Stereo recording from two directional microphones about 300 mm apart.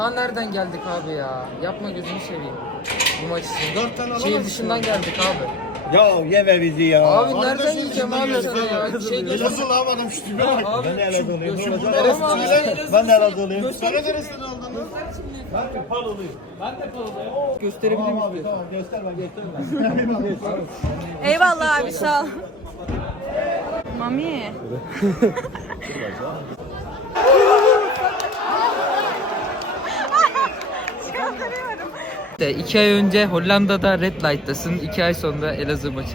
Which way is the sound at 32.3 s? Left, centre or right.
Centre.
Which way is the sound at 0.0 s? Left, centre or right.
Centre.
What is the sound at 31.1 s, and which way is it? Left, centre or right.
Chatter, centre.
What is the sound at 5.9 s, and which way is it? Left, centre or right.
A man's voice, left.